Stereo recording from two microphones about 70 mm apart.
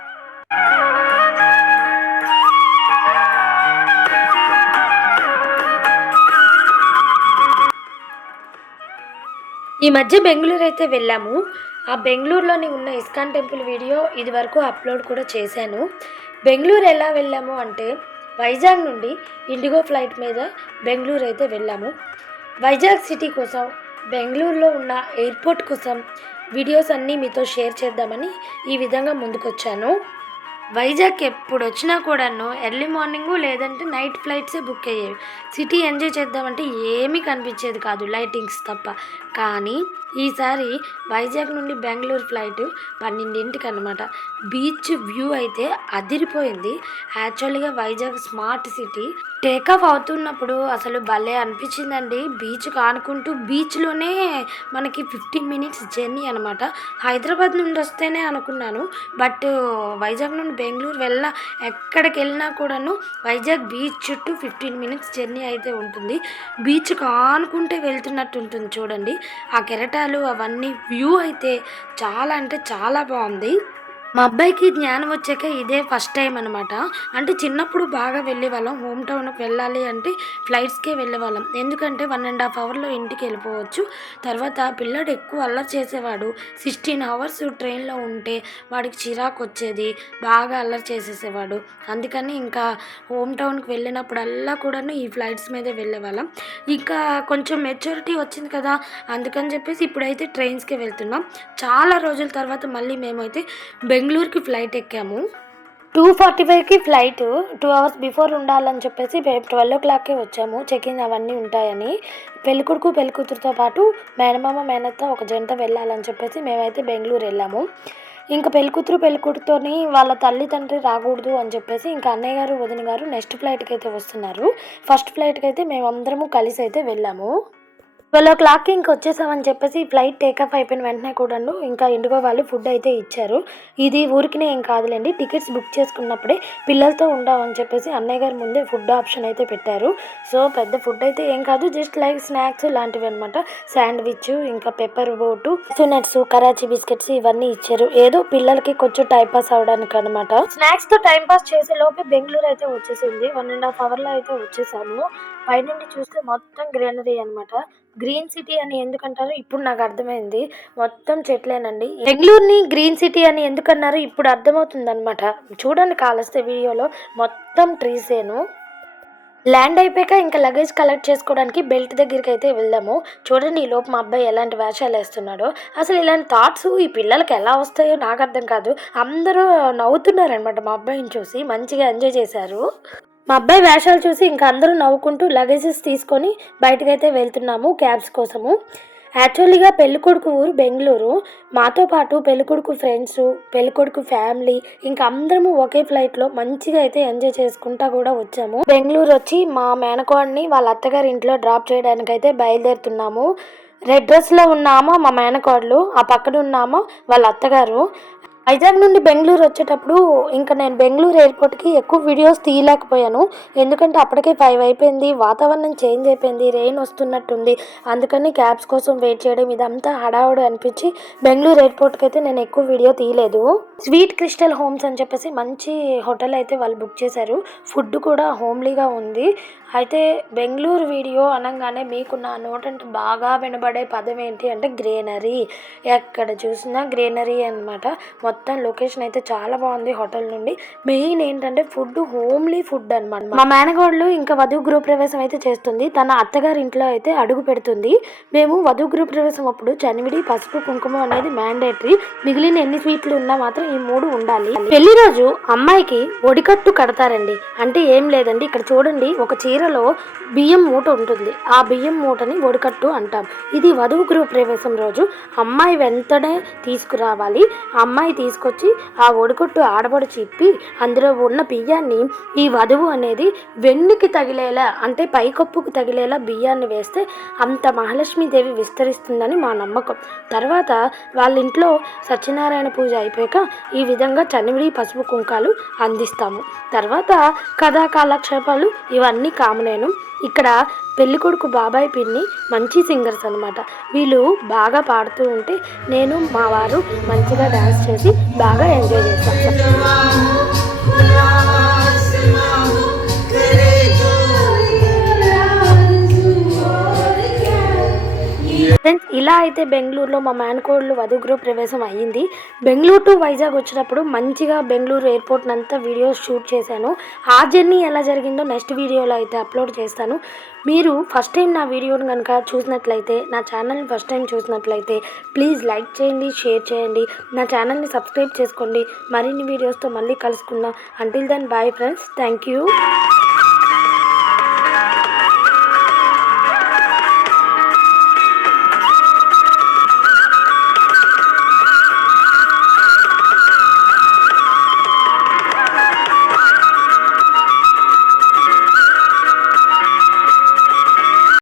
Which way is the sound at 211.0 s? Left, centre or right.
Centre.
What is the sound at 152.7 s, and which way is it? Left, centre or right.
Speech, left.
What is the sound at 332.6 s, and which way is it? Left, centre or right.
Music, left.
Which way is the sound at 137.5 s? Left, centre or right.
Right.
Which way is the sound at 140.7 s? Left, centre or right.
Right.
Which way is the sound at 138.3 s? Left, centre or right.
Left.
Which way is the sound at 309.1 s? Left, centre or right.
Right.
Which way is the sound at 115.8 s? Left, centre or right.
Left.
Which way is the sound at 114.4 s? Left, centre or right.
Left.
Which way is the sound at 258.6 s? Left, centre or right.
Right.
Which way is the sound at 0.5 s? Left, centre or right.
Left.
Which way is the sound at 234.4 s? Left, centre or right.
Right.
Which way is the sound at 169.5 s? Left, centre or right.
Centre.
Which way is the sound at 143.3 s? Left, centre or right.
Right.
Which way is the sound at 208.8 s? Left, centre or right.
Centre.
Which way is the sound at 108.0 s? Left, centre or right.
Right.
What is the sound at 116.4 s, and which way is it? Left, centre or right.
A woman's voice, right.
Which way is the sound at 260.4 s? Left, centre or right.
Centre.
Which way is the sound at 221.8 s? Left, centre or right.
Centre.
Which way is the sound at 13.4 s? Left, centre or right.
Left.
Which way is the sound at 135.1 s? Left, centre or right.
Left.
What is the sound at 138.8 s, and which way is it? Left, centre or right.
Speech, right.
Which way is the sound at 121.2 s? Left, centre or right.
Left.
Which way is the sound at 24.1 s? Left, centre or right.
Centre.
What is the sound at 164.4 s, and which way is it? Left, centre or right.
A woman's voice, centre.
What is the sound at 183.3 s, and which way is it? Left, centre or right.
A woman's voice, right.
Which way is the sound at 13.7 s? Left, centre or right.
Centre.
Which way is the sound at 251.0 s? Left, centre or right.
Right.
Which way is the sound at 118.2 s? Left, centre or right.
Right.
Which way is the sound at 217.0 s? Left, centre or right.
Right.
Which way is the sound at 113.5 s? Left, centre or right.
Right.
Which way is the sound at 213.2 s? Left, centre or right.
Right.